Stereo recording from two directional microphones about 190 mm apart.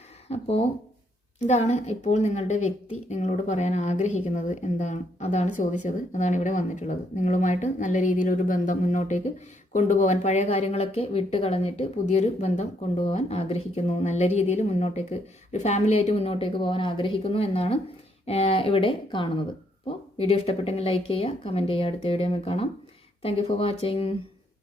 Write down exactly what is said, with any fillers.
അപ്പോൾ ഇതാണ് ഇപ്പോൾ നിങ്ങളുടെ വ്യക്തി നിങ്ങളോട് പറയാൻ ആഗ്രഹിക്കുന്നത് എന്താണ്, അതാണ് ചോദിച്ചത്, അതാണ് ഇവിടെ വന്നിട്ടുള്ളത്. നിങ്ങളുമായിട്ട് നല്ല രീതിയിലൊരു ബന്ധം മുന്നോട്ടേക്ക് കൊണ്ടുപോകാൻ, പഴയ കാര്യങ്ങളൊക്കെ വിട്ട് കളഞ്ഞിട്ട് പുതിയൊരു ബന്ധം കൊണ്ടുപോകാൻ ആഗ്രഹിക്കുന്നു, നല്ല രീതിയിൽ മുന്നോട്ടേക്ക് ഒരു ഫാമിലി ആയിട്ട് മുന്നോട്ടേക്ക് പോകാൻ ആഗ്രഹിക്കുന്നു എന്നാണ് ഇവിടെ കാണുന്നത്. അപ്പോൾ വീഡിയോ ഇഷ്ടപ്പെട്ടെങ്കിൽ ലൈക്ക് ചെയ്യുക, കമൻറ്റ് ചെയ്യുക. അടുത്ത വീഡിയോ കാണാം. Thank you for watching.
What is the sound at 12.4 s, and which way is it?
Speech, 35° left (ahead or behind).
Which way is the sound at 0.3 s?
30° left (ahead or behind).